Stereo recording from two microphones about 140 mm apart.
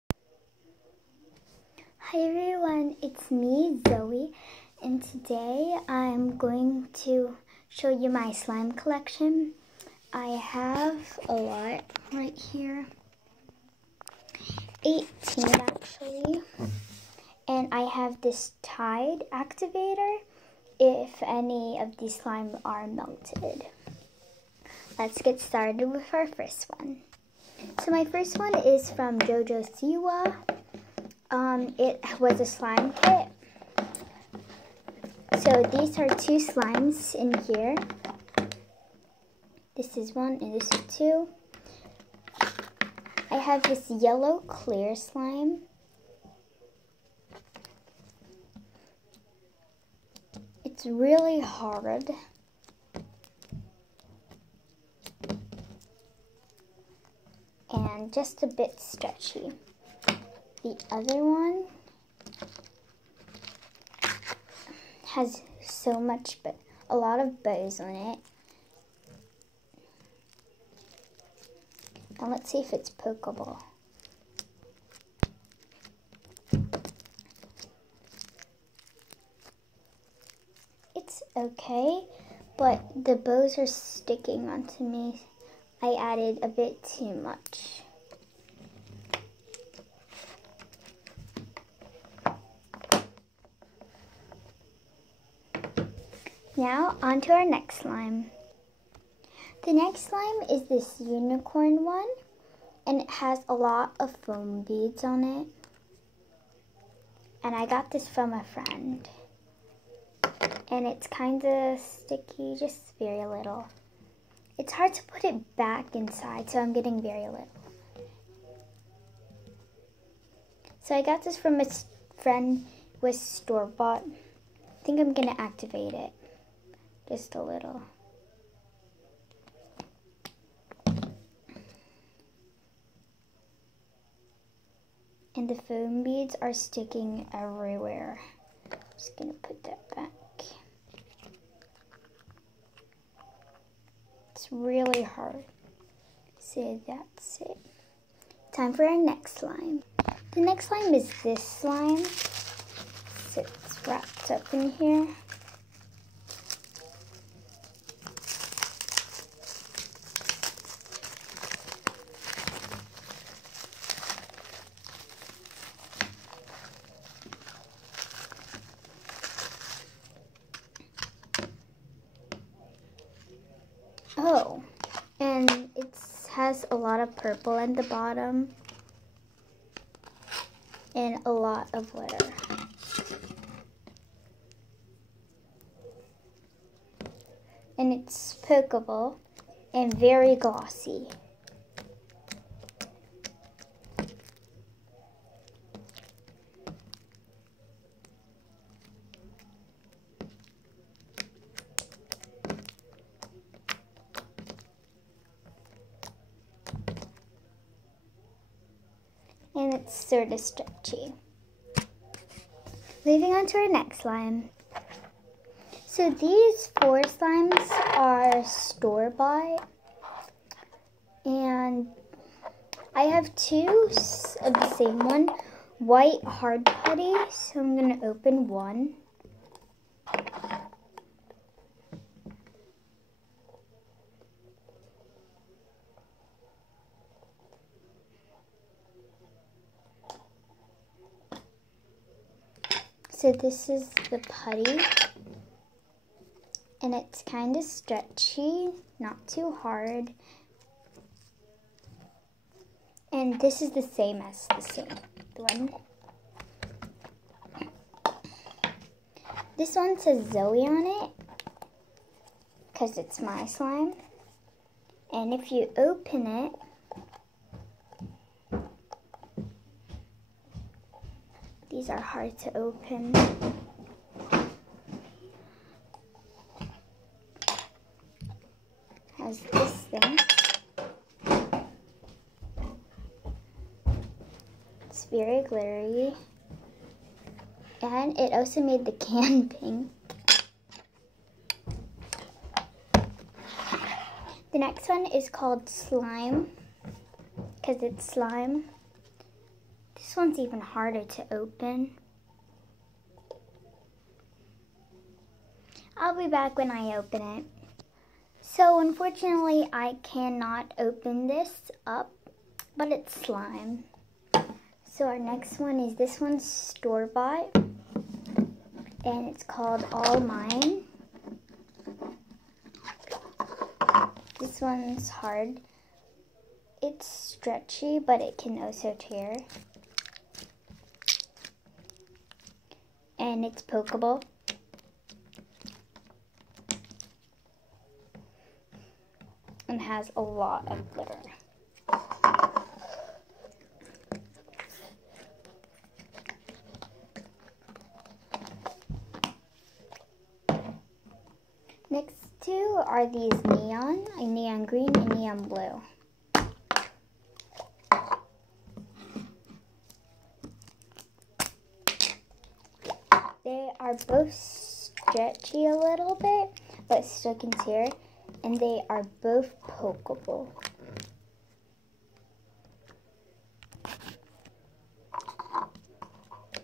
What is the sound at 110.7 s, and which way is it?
Speech, 5° left (ahead or behind).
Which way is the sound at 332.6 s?
5° left (ahead or behind).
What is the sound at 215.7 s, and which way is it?
A child's voice, 5° left (ahead or behind).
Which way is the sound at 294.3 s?
Centre (ahead or behind).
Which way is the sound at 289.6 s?
10° left (ahead or behind).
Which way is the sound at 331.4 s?
15° left (ahead or behind).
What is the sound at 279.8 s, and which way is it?
Dishes, 10° left (ahead or behind).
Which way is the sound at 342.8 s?
20° left (ahead or behind).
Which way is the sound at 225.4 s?
5° left (ahead or behind).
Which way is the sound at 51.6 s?
15° right (ahead or behind).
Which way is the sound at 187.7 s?
Centre (ahead or behind).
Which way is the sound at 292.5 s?
15° left (ahead or behind).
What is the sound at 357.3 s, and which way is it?
Chewing, 15° left (ahead or behind).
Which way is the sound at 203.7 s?
5° left (ahead or behind).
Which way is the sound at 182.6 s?
55° left (ahead or behind).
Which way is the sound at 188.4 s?
Centre (ahead or behind).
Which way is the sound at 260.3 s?
5° left (ahead or behind).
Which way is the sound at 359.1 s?
45° right (ahead or behind).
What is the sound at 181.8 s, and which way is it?
Speech, 5° left (ahead or behind).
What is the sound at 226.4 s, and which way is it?
A child's voice, 10° right (ahead or behind).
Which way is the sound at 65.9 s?
Centre (ahead or behind).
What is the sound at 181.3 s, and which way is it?
Speech, 20° right (ahead or behind).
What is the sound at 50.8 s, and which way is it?
A woman's voice, centre (ahead or behind).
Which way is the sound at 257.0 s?
Centre (ahead or behind).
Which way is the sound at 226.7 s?
10° left (ahead or behind).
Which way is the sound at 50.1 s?
Centre (ahead or behind).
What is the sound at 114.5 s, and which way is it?
Speech, 10° left (ahead or behind).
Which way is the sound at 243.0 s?
5° left (ahead or behind).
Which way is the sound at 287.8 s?
5° left (ahead or behind).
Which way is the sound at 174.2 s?
10° left (ahead or behind).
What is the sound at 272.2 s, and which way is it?
A woman's voice, centre (ahead or behind).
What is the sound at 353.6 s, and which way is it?
Speech, 5° left (ahead or behind).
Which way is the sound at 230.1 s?
20° left (ahead or behind).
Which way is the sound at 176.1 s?
5° left (ahead or behind).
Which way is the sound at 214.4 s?
5° left (ahead or behind).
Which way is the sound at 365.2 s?
5° left (ahead or behind).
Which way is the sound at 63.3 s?
25° left (ahead or behind).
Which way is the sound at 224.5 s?
20° left (ahead or behind).